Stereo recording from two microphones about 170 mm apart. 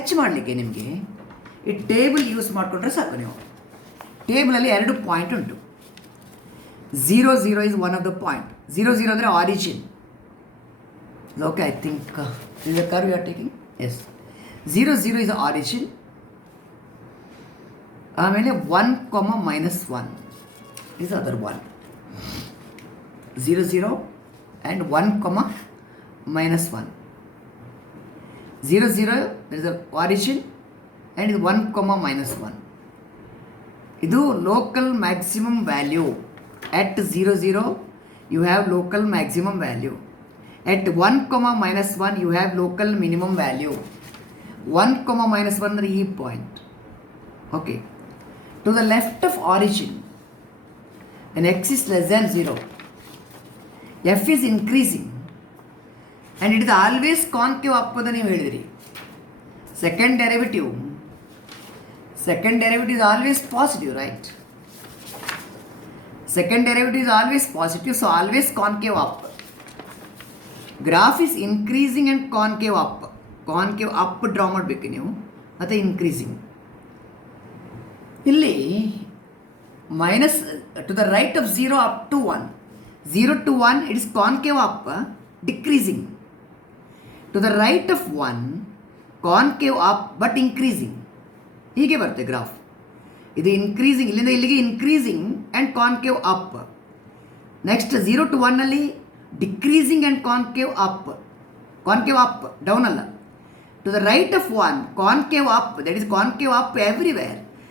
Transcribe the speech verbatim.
Sketch ಮಾಡಲಿಕ್ಕೆ ನಿಮಗೆ ಈ ಟೇಬಲ್ ಯೂಸ್ ಮಾಡಿಕೊಂಡ್ರೆ ಸಾಕು. ನೀವು ಟೇಬಲಲ್ಲಿ ಎರಡು ಪಾಯಿಂಟ್ ಉಂಟು. Zero zero is one of the point. Zero zero ಅಂದರೆ origin. Okay, I think is the curve you are taking. S, zero zero is origin. ಆಮೇಲೆ one comma minus one is other one. Zero zero and one comma minus one. Zero zero is the origin and ಇದು one comma minus one. ಇದು local maximum value. At zero zero you have local maximum value. At one comma minus one you have local minimum value. One comma minus one ಅಂದರೆ ಈ point. Okay, to the left of origin when x is less than zero, f is increasing and it is always concave ಆಗ್ಬೋದ ನೀವು ಹೇಳಿದ್ರಿ. Second derivative second derivative is always positive, right? Second derivative is always positive, so always concave up. Graph is increasing and concave up. Concave up draw ಮಾಡಬೇಕು ನೀವು, ಮತ್ತು increasing. ಇಲ್ಲಿ minus to the right of zero up to one. zero to one it is concave up, decreasing. To the right of one concave up but increasing. ಹೀಗೆ ಬರುತ್ತೆ graph. ಇದು increasing, ಇಲ್ಲಿಂದ ಇಲ್ಲಿಗೆ increasing and concave up. Next zero to ಒನ್ನಲ್ಲಿ decreasing and concave up. Concave up, down ಅಲ್ಲ. To the right of one concave up, that is concave up everywhere.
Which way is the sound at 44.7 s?
20° right (ahead or behind).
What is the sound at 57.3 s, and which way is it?
Speech, 25° right (ahead or behind).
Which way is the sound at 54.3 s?
20° right (ahead or behind).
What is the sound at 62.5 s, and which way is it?
Speech, 30° right (ahead or behind).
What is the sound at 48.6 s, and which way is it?
Speech, 25° right (ahead or behind).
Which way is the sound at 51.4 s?
25° right (ahead or behind).